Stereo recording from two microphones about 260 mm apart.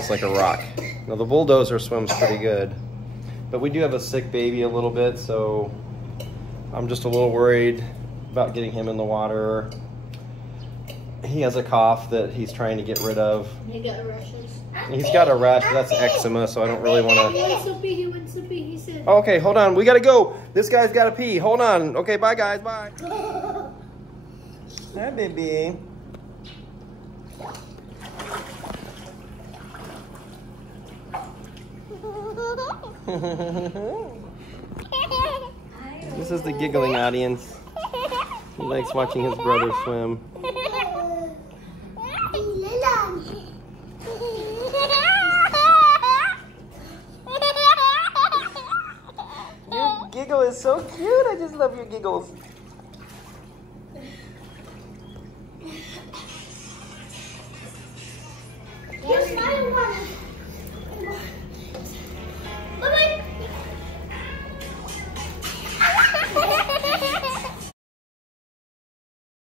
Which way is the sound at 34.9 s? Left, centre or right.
Left.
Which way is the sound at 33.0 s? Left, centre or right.
Centre.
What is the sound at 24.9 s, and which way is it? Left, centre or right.
Speech, centre.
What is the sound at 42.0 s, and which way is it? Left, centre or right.
Children playing, left.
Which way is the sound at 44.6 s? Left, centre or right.
Centre.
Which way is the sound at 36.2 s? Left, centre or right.
Centre.